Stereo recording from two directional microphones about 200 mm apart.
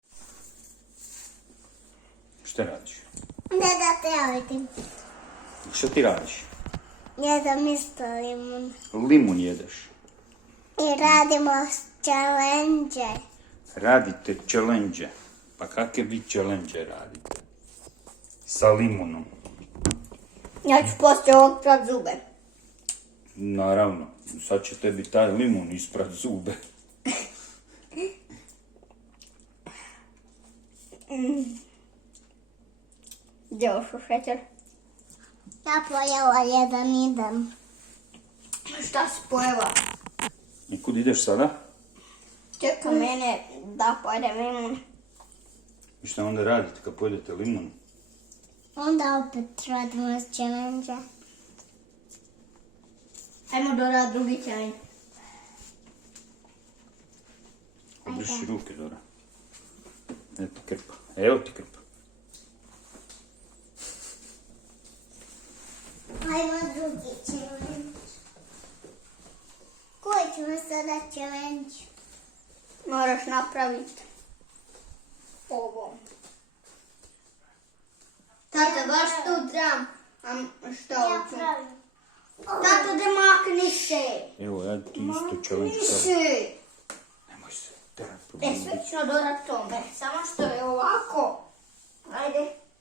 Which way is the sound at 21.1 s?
15° left (ahead or behind).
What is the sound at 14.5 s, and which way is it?
Child singing, 10° left (ahead or behind).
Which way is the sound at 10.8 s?
10° left (ahead or behind).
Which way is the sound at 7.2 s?
10° left (ahead or behind).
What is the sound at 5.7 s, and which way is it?
Speech, 25° left (ahead or behind).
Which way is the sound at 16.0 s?
25° left (ahead or behind).